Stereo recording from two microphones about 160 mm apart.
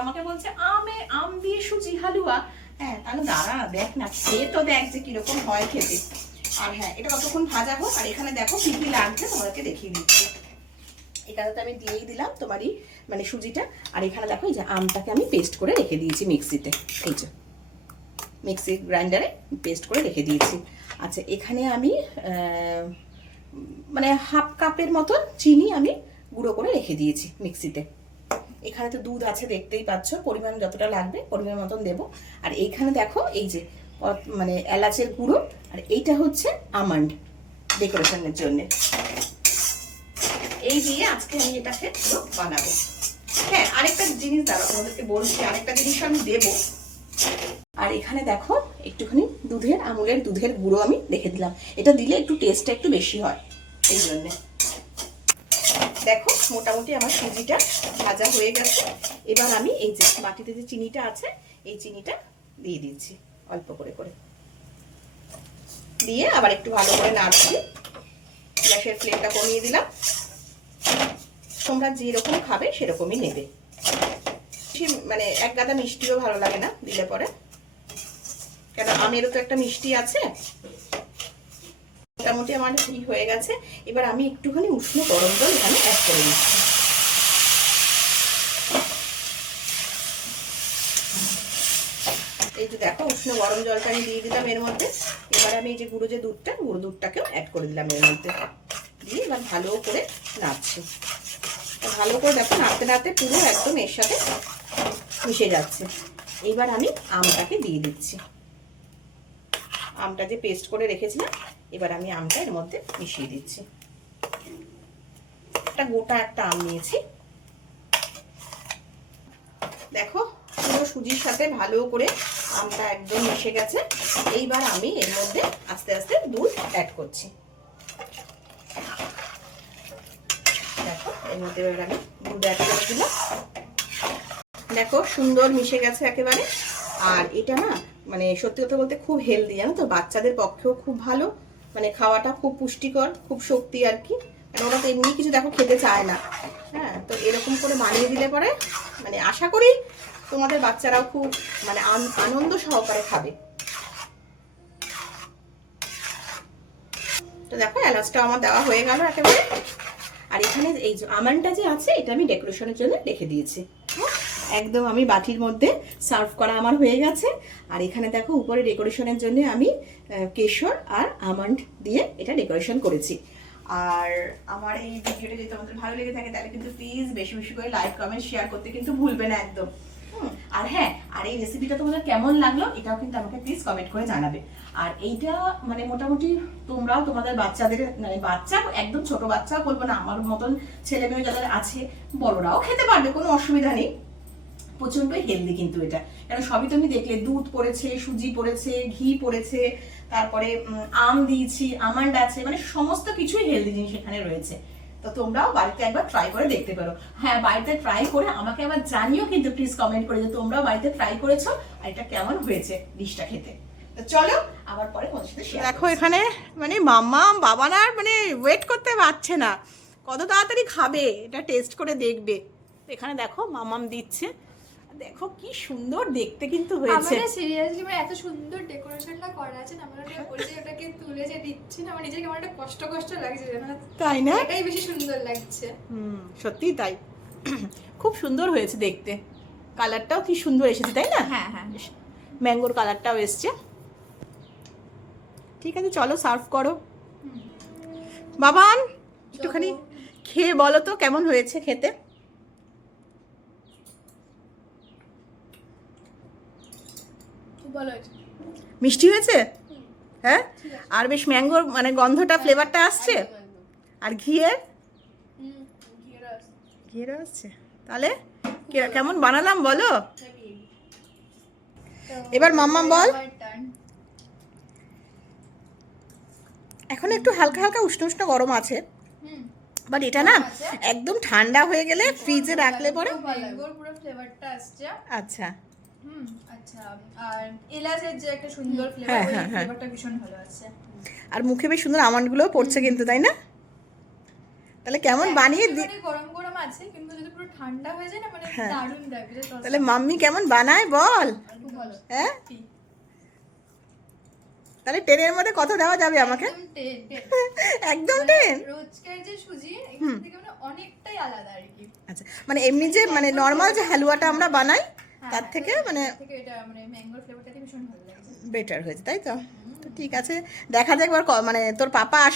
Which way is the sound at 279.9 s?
10° left (ahead or behind).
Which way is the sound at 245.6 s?
5° left (ahead or behind).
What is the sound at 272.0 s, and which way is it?
A woman's voice, 5° left (ahead or behind).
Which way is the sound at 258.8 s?
5° left (ahead or behind).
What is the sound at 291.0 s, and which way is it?
A woman's voice, 15° left (ahead or behind).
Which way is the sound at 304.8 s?
10° left (ahead or behind).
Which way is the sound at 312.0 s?
20° left (ahead or behind).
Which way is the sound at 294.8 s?
15° left (ahead or behind).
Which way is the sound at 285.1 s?
10° left (ahead or behind).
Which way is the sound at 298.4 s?
15° left (ahead or behind).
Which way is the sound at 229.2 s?
5° left (ahead or behind).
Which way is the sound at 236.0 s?
Centre (ahead or behind).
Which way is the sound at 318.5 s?
20° left (ahead or behind).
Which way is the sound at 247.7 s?
5° left (ahead or behind).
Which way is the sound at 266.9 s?
10° left (ahead or behind).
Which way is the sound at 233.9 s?
Centre (ahead or behind).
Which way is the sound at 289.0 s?
15° left (ahead or behind).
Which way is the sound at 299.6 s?
10° left (ahead or behind).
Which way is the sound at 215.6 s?
Centre (ahead or behind).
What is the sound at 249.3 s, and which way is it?
A woman's voice, 5° left (ahead or behind).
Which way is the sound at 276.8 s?
10° left (ahead or behind).